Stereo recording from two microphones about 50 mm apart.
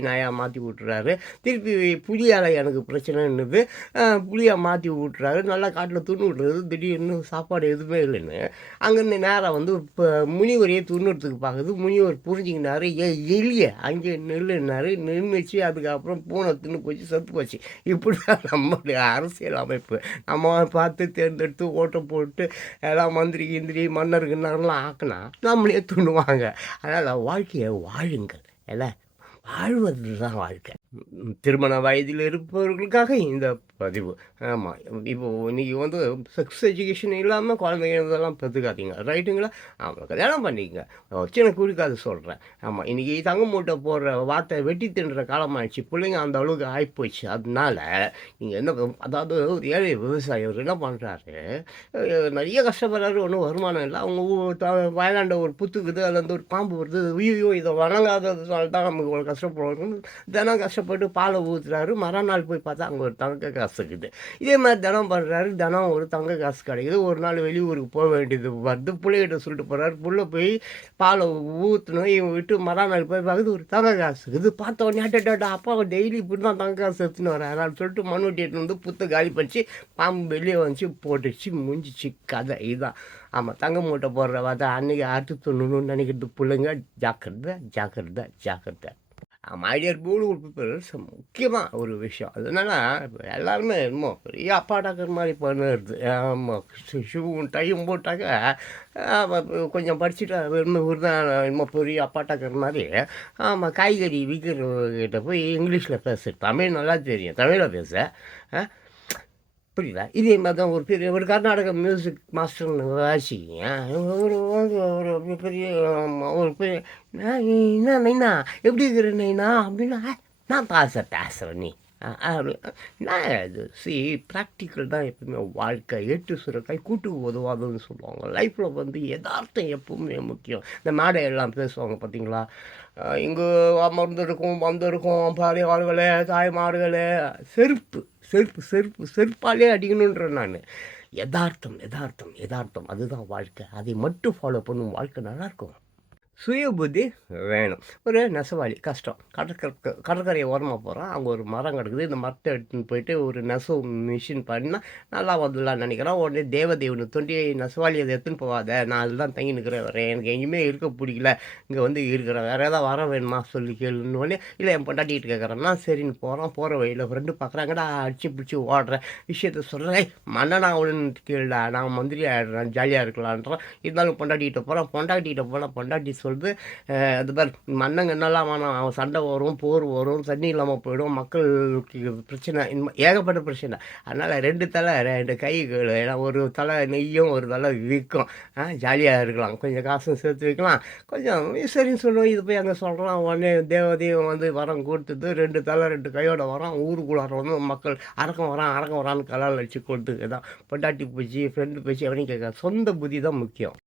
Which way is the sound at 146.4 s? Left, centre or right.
Left.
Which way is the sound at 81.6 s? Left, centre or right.
Left.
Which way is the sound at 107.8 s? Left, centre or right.
Left.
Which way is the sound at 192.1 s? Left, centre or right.
Centre.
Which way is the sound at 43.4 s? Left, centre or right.
Left.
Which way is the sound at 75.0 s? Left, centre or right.
Centre.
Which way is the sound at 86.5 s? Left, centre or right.
Left.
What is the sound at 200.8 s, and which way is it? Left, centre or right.
Speech, centre.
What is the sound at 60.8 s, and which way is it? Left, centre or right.
Speech, centre.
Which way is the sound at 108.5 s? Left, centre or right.
Left.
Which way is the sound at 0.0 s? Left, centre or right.
Centre.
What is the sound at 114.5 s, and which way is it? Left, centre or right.
Speech, centre.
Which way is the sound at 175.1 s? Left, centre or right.
Centre.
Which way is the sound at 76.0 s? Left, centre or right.
Left.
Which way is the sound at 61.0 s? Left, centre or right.
Left.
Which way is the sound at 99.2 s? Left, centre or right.
Left.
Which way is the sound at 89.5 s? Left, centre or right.
Centre.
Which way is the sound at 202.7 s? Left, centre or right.
Left.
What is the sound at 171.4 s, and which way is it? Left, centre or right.
A man's voice, centre.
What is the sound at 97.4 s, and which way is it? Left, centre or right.
Speech, left.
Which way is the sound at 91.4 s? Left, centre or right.
Left.